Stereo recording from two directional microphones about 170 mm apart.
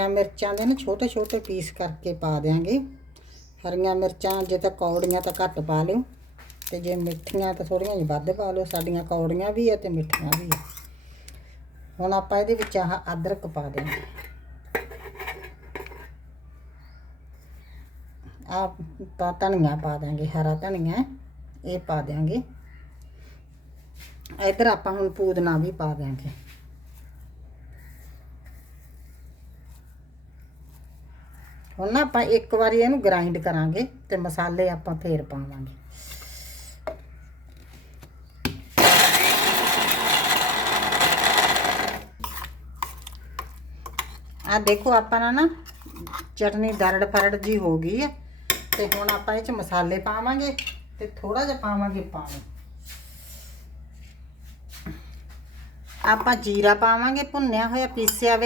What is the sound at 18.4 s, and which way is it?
A woman's voice, 25° right (ahead or behind).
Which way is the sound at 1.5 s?
45° right (ahead or behind).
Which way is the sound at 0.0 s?
35° right (ahead or behind).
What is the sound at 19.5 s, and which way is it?
A woman's voice, 25° right (ahead or behind).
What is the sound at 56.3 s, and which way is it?
Speech, 20° right (ahead or behind).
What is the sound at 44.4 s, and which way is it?
Speech, 25° right (ahead or behind).